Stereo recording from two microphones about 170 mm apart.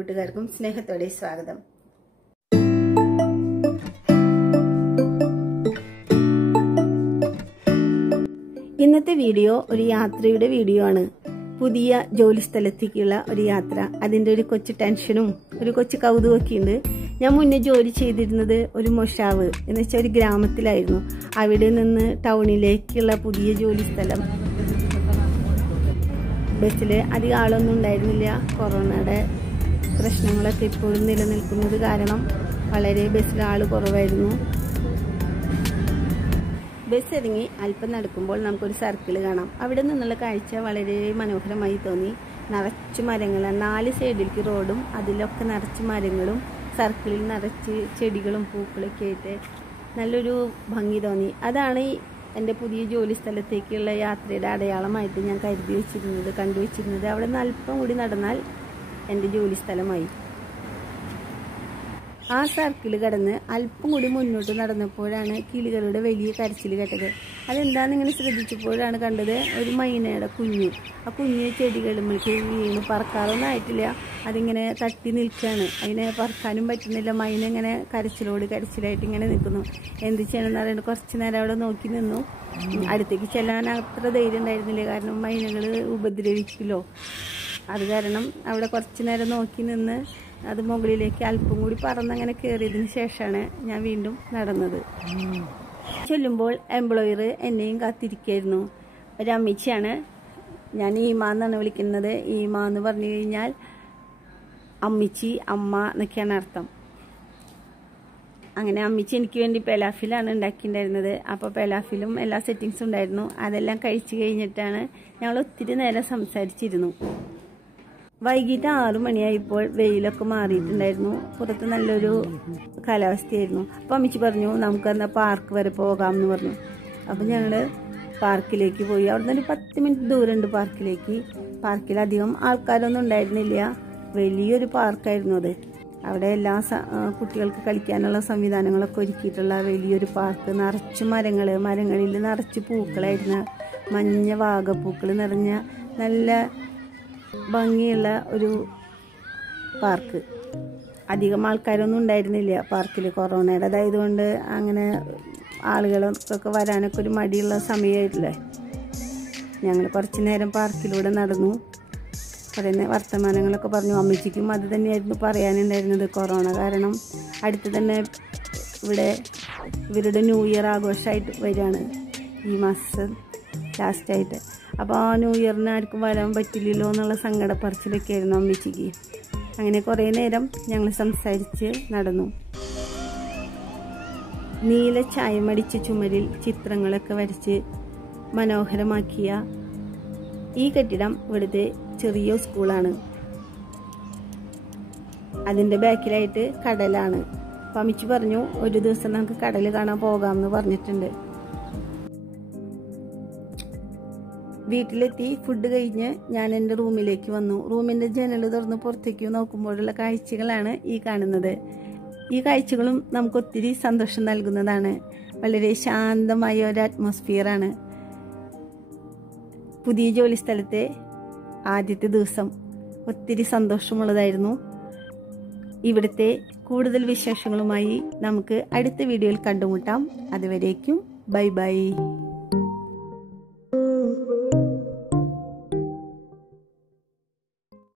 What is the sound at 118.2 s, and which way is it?
A woman's voice, 10° right (ahead or behind).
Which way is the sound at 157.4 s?
Centre (ahead or behind).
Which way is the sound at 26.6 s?
5° right (ahead or behind).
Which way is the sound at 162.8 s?
20° right (ahead or behind).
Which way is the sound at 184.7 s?
10° right (ahead or behind).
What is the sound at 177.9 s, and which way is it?
Speech, centre (ahead or behind).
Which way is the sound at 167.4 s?
10° right (ahead or behind).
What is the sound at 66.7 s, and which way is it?
Speech, 20° right (ahead or behind).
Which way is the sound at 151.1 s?
10° right (ahead or behind).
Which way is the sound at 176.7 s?
Centre (ahead or behind).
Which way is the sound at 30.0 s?
5° right (ahead or behind).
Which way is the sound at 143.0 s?
10° right (ahead or behind).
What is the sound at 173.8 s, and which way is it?
A woman's voice, 15° right (ahead or behind).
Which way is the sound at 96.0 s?
10° right (ahead or behind).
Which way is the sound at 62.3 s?
15° right (ahead or behind).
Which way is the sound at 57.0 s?
10° right (ahead or behind).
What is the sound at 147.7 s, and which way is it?
A woman's voice, 15° right (ahead or behind).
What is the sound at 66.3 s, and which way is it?
Speech, 5° right (ahead or behind).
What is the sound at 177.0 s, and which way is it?
A woman's voice, 15° right (ahead or behind).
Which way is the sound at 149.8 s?
15° right (ahead or behind).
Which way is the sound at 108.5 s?
15° right (ahead or behind).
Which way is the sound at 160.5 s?
Centre (ahead or behind).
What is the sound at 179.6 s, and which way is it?
A woman's voice, 15° right (ahead or behind).